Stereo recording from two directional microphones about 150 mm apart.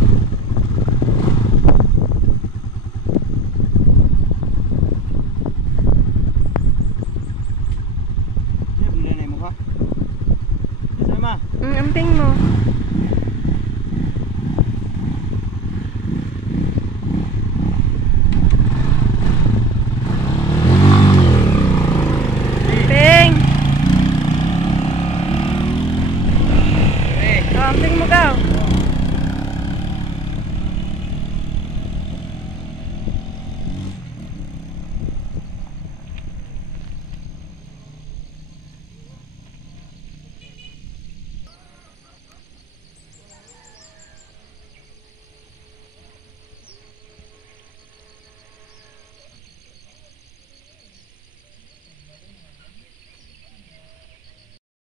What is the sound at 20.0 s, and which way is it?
Vehicle, 20° left (ahead or behind).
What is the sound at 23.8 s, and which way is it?
Vehicle, 30° left (ahead or behind).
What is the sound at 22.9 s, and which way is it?
Vehicle, 10° left (ahead or behind).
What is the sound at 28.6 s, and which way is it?
Vehicle, 35° left (ahead or behind).